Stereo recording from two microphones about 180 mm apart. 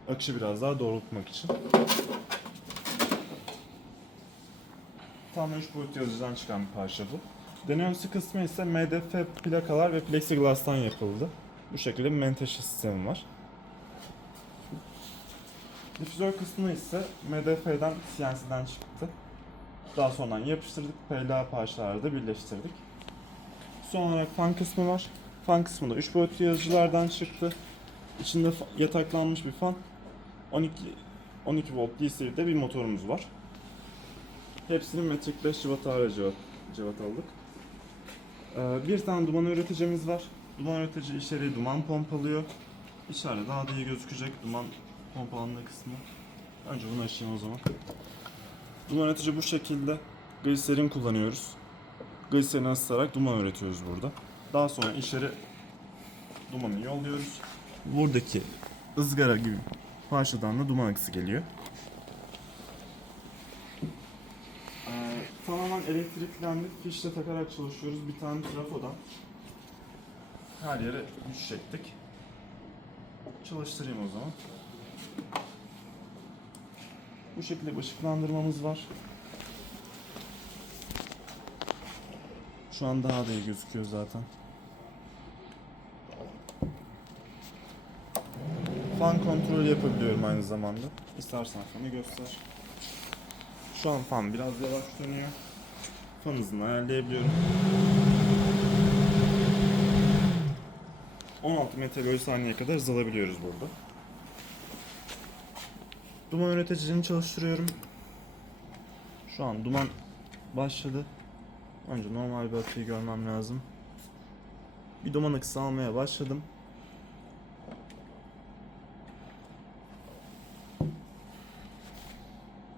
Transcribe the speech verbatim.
Akışı biraz daha doğrultmak için. Tam üç boyutlu yazıcıdan çıkan bir parça bu. Deney öncesi kısmı ise M D F plakalar ve plexiglass'tan yapıldı. Bu şekilde bir menteşe sistemi var. Difüzör kısmı ise M D F'den C N C'den çıktı. Daha sonra yapıştırdık, P L A parçalarda birleştirdik. Son olarak fan kısmı var. Fan kısmı da üç boyutlu yazıcılardan çıktı. İçinde yataklanmış bir fan. on iki volt D C'de bir motorumuz var. Hepsini metrik beş civatara civat aldık. Ee, bir tane duman üreticimiz var. Duman üretici içeriye duman pompalıyor. İçeride daha da iyi gözükecek duman pompalandığı kısmı. Önce bunu açayım o zaman. Duman üretici bu şekilde. Gliserin kullanıyoruz. Gliserini ısıtarak duman üretiyoruz burada. Daha sonra içeri dumanı yolluyoruz. Buradaki ızgara gibi parçadan da duman akısı geliyor. Ee, tamamen elektriklendi. Fişle takarak çalışıyoruz. Bir tane trafodan her yere güç çektik. Çalıştırayım o zaman. Bu şekilde ışıklandırmamız var. Şu an daha da iyi gözüküyor zaten. Fan kontrolü yapabiliyorum aynı zamanda. İstersen fanı göster. Şu an fan biraz yavaş dönüyor. Fan hızını ayarlayabiliyorum. on altı metre bölü saniye kadar hız alabiliyoruz burada. Duman üreticini çalıştırıyorum. Şu an duman başladı. Önce normal bir akıyı görmem lazım. Bir duman akısı almaya başladım.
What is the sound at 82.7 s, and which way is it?
Speech, 20° right (ahead or behind).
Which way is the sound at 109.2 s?
10° right (ahead or behind).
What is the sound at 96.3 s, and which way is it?
Speech, 40° left (ahead or behind).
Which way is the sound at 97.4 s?
10° left (ahead or behind).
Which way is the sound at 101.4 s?
45° left (ahead or behind).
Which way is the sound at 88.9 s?
20° right (ahead or behind).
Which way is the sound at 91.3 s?
30° right (ahead or behind).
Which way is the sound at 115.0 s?
15° right (ahead or behind).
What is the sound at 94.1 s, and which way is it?
Rub, 5° right (ahead or behind).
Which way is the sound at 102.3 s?
50° left (ahead or behind).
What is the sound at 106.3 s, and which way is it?
Speech, 15° right (ahead or behind).